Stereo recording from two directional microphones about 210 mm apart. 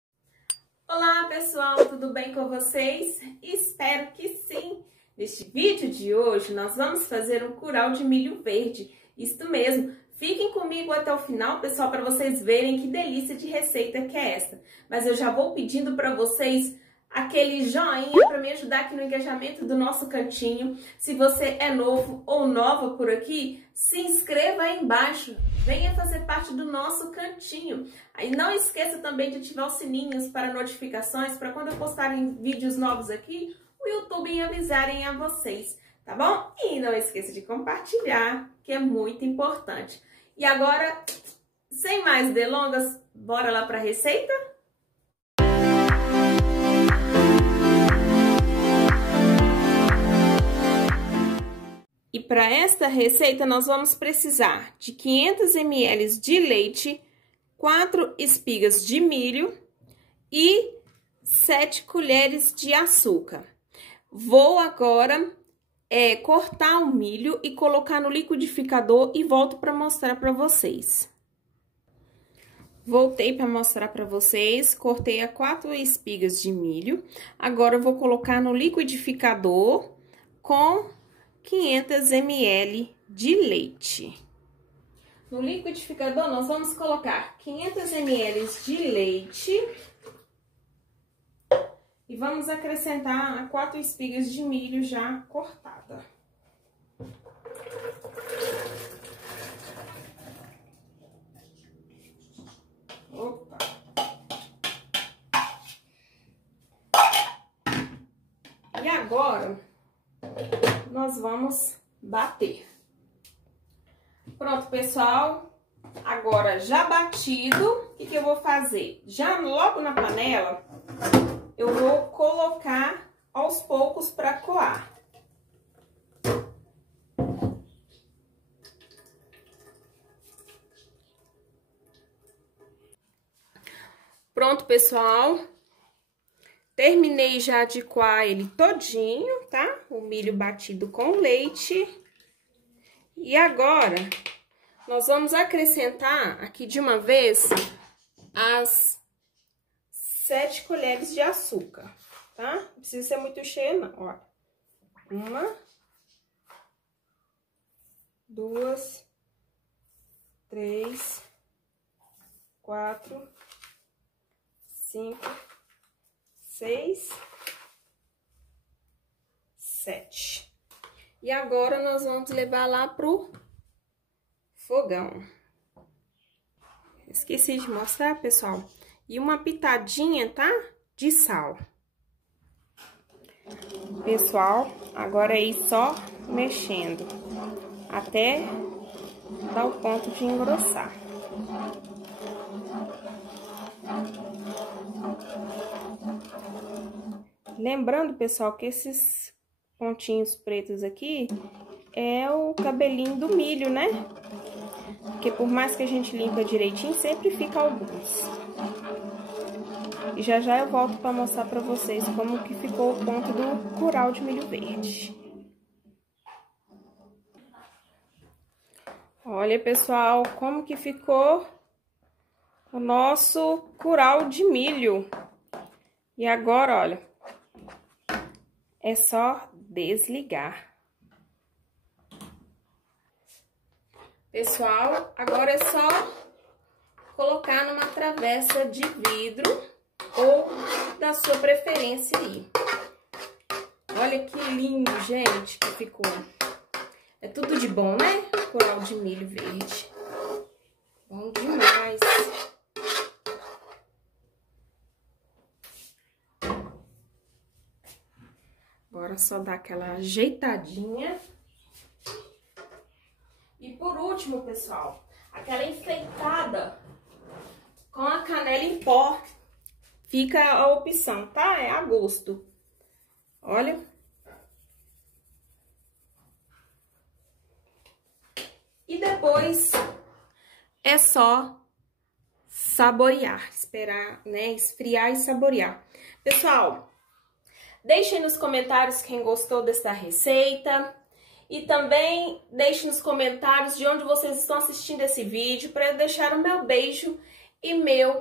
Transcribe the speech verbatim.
Olá pessoal, tudo bem com vocês? Espero que sim! Neste vídeo de hoje nós vamos fazer um curau de milho verde, isto mesmo. Fiquem comigo até o final, pessoal, para vocês verem que delícia de receita que é essa. Mas eu já vou pedindo para vocês aquele joinha para me ajudar aqui no engajamento do nosso cantinho. Se você é novo ou nova por aqui, se inscreva aí embaixo. Venha fazer parte do nosso cantinho. Aí não esqueça também de ativar os sininhos para notificações, para quando eu postarem vídeos novos aqui, o YouTube avisarem a vocês, tá bom? E não esqueça de compartilhar, que é muito importante. E agora, sem mais delongas, bora lá para a receita? E para esta receita, nós vamos precisar de quinhentos mililitros de leite, quatro espigas de milho e sete colheres de açúcar. Vou agora é, cortar o milho e colocar no liquidificador e volto para mostrar para vocês. Voltei para mostrar para vocês, cortei a quatro espigas de milho. Agora, eu vou colocar no liquidificador com quinhentos mililitros de leite. No liquidificador, nós vamos colocar quinhentos mililitros de leite e vamos acrescentar quatro espigas de milho já cortada. Opa! E agora nós vamos bater. Pronto, pessoal. Agora, já batido, o que que eu vou fazer? Já logo na panela, eu vou colocar aos poucos para coar. Pronto, pessoal. Terminei já de coar ele todinho, tá? O milho batido com leite. E agora, nós vamos acrescentar aqui de uma vez as sete colheres de açúcar, tá? Não precisa ser muito cheia, não, ó. Uma, duas, três, quatro, cinco, seis, sete. E agora, nós vamos levar lá pro fogão. Esqueci de mostrar, pessoal. E uma pitadinha, tá? De sal. Pessoal, agora aí só mexendo. Até dar o ponto de engrossar. Lembrando, pessoal, que esses pontinhos pretos aqui é o cabelinho do milho, né? Porque por mais que a gente limpa direitinho, sempre fica alguns. E já já eu volto para mostrar para vocês como que ficou o ponto do curau de milho verde. Olha, pessoal, como que ficou o nosso curau de milho. E agora, olha, é só desligar. Pessoal, agora é só colocar numa travessa de vidro ou da sua preferência aí. Olha que lindo, gente, que ficou. É tudo de bom, né? Curau de milho verde. Bom demais. Agora só dá aquela ajeitadinha. E por último, pessoal, aquela enfeitada com a canela em pó. Fica a opção, tá? É a gosto. Olha. E depois é só saborear, esperar, né, esfriar e saborear. Pessoal, deixem nos comentários quem gostou dessa receita. E também deixe nos comentários de onde vocês estão assistindo esse vídeo para eu deixar o meu beijo e meu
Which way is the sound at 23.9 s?
10° left (ahead or behind).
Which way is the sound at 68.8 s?
30° right (ahead or behind).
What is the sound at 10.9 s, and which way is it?
A woman's voice, 10° left (ahead or behind).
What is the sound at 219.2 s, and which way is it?
Speech, 5° right (ahead or behind).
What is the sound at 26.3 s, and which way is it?
Speech, 10° left (ahead or behind).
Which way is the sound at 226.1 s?
5° right (ahead or behind).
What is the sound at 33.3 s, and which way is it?
A woman's voice, 10° left (ahead or behind).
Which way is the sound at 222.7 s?
5° right (ahead or behind).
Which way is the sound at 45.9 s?
Centre (ahead or behind).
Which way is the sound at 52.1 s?
25° right (ahead or behind).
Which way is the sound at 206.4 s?
10° right (ahead or behind).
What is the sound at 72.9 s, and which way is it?
A woman's voice, 35° right (ahead or behind).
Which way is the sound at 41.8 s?
10° left (ahead or behind).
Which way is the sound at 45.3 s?
Centre (ahead or behind).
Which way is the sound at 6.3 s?
10° left (ahead or behind).